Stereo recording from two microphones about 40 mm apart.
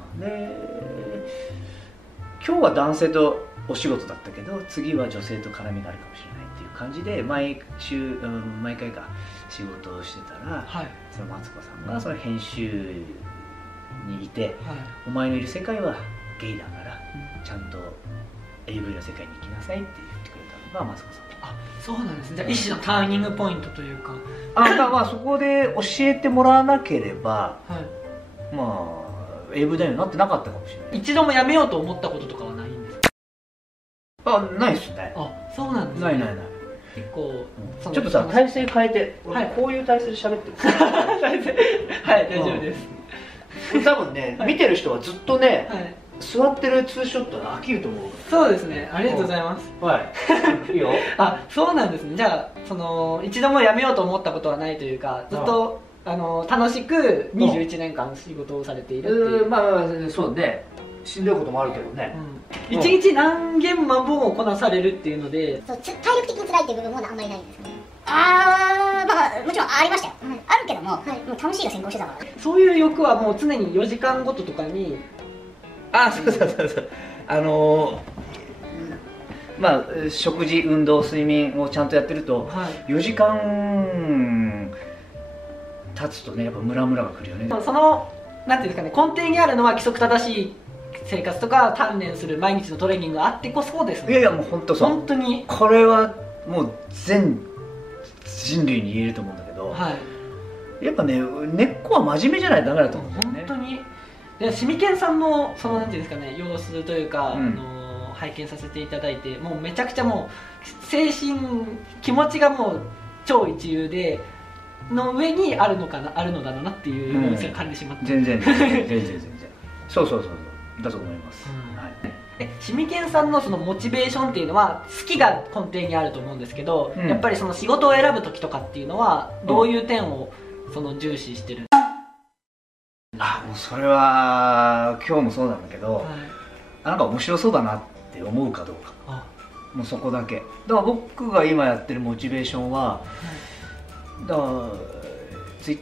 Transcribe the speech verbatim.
で今日は男性とお仕事だったけど次は女性と絡みがあるかもしれないっていう感じで毎週、うん、毎回か仕事をしてたら、はい、そのマツコさんがその編集にいて、はい、お前のいる世界はゲイだから、うん、ちゃんと エーブイ の世界に行きなさいって言ってくれたのがマツコさん。あ、そうなんですね。じゃあ一種のターニングポイントというか、あ、だからまあそこで教えてもらわなければ、はい、まあエーブイ 男優になってなかったかもしれない。一度もやめようと思ったこととかはないんですか？あ、ないですね。あ、そうなんですね。ないないない。結構、うん、ちょっとさ、体勢変えて、はい、こういう体勢で喋ってる。体勢はい、大丈夫です。多分ね、はい、見てる人はずっとね、はい、座ってるツーショットが飽きると思う。そうですね、ありがとうございます。はい。いいよ。あ、そうなんですね。じゃあ、その一度もやめようと思ったことはないというか、ずっとあの楽しくにじゅういちねんかん仕事をされているっていう。まあそうね。しんどいこともあるけどね。いちにち何現場もこなされるっていうので、そう体力的に辛いっていう部分もあんまりないんですかね。ああ、まあもちろんありましたよ。あるけども、もう楽しいが先行してたから。そういう欲はもう常によじかんごととかに。ああ、そうそうそうそう。あのまあ食事、運動、睡眠をちゃんとやってるとよじかん経つとね、やっぱムラムラがくるよね。そのなんていうんですかね、根底にあるのは規則正しい生活とか鍛錬する毎日のトレーニングがあってこそですね。いやいや、もう本当そう。本当にこれはもう全人類に言えると思うんだけど、はい、やっぱね、根っこは真面目じゃないとダメだと思うんだよね。本当に。で、シミケンさんのそのなんていうんですかね、様子というか、うん、あの拝見させていただいて、もうめちゃくちゃもう精神気持ちがもう超一流で。の上にあるのかな、あるのだなっていう様子が感じてしまって、全然全然全然全然そうそうそうだと思います。え、シミケンさんのそのモチベーションっていうのは好きが根底にあると思うんですけど、うん、やっぱりその仕事を選ぶ時とかっていうのはどういう点をその重視してるんですか？あ、もうそれは今日もそうなんだけど、はい、なんか面白そうだなって思うかどうか、あ、もうそこだけ。だから僕が今やってるモチベーションは、はい、だからツイッ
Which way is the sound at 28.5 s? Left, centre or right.
Centre.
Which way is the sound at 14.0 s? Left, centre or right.
Centre.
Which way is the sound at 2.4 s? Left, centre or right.
Centre.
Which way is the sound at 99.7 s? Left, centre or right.
Centre.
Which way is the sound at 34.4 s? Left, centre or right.
Centre.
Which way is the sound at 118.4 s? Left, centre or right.
Centre.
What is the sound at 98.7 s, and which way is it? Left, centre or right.
Speech, centre.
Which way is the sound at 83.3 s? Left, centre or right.
Centre.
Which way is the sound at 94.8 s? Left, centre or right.
Centre.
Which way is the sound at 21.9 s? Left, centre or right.
Centre.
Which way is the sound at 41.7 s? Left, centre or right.
Centre.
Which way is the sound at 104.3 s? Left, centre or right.
Centre.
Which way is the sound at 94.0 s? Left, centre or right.
Centre.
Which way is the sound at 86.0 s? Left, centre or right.
Centre.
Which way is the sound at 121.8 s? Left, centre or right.
Centre.